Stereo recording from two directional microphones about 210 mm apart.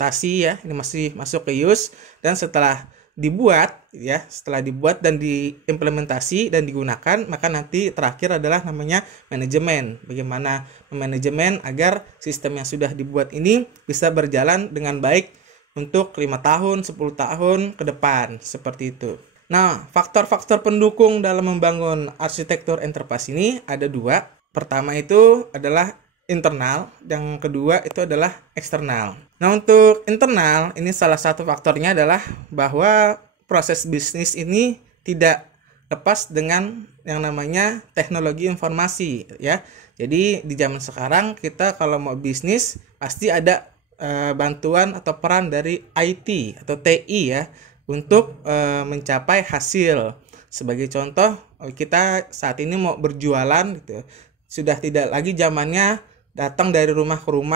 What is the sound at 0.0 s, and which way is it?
Speech, 35° right (ahead or behind).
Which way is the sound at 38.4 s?
35° right (ahead or behind).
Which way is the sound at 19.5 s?
35° right (ahead or behind).